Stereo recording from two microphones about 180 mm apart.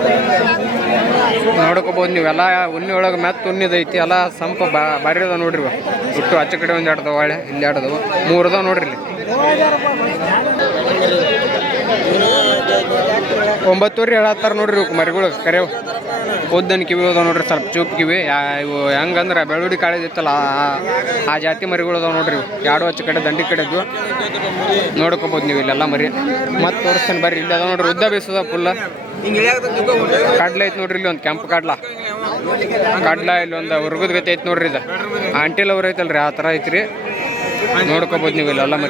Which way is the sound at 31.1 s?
10° left (ahead or behind).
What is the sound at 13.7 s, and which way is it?
Speech, 5° left (ahead or behind).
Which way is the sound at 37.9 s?
Centre (ahead or behind).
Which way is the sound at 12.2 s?
40° left (ahead or behind).